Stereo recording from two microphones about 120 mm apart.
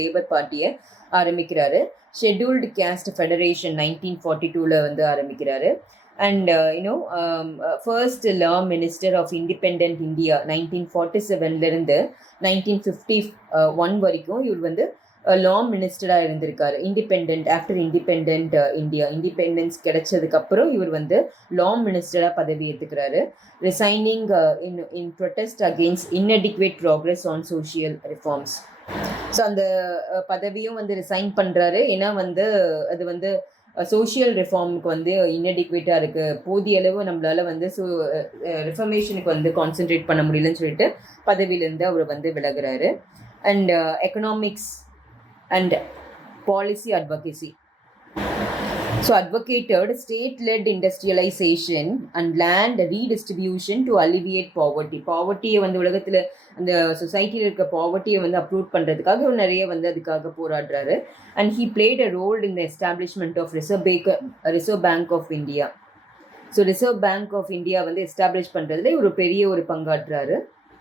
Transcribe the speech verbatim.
Labour பார்ட்டியை ஆரம்பிக்கிறாரு. Scheduled caste federation nineteen forty டூவில் வந்து ஆரம்பிக்கிறாரு. And you know first law minister of independent India nineteen forty செவன்லேருந்து nineteen fifty one வரைக்கும் இவர் வந்து லா மினிஸ்டராக இருந்திருக்காரு. Independent after independent India independence கிடைச்சதுக்கப்புறம் இவர் வந்து லா மினிஸ்டராக பதவி ஏற்றுக்கிறாரு. Resigning in in protest against inadequate progress on social reforms. So அந்த பதவியும் வந்து ரிசைன் பண்ணுறாரு. ஏன்னா வந்து அது வந்து சோஷியல் ரிஃபார்முக்கு வந்து இன்அடிக்வேட்டாக இருக்குது, போதிய அளவு நம்மளால் வந்து ஸோ ரிஃபர்மேஷனுக்கு வந்து கான்சென்ட்ரேட் பண்ண முடியலன்னு சொல்லிட்டு பதவியிலேருந்து அவர் வந்து விலகிறாரு. And economics and policy advocacy. So advocated state-led industrialization and land redistribution to alleviate poverty. பாவர்ட்டியை வந்து உலகத்தில் அந்த சொசைட்டியில் இருக்க பாவர்ட்டியை வந்து அப்ரூவ் பண்ணுறதுக்காக அவர் நிறைய வந்து அதுக்காக போராடுறாரு. And he played a role in the establishment of reserve bank reserve bank of India. So reserve bank of India வந்து எஸ்டாப்ளிஷ் பண்ணுறதுல ஒரு பெரிய ஒரு பங்காற்றுறாரு.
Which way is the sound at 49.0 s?
30° right (ahead or behind).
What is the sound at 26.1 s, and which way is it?
Speech, 20° right (ahead or behind).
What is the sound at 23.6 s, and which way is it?
Speech, 30° right (ahead or behind).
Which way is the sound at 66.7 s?
25° right (ahead or behind).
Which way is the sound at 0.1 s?
25° right (ahead or behind).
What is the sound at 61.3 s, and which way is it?
A woman's voice, 15° right (ahead or behind).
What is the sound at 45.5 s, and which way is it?
Speech, 25° right (ahead or behind).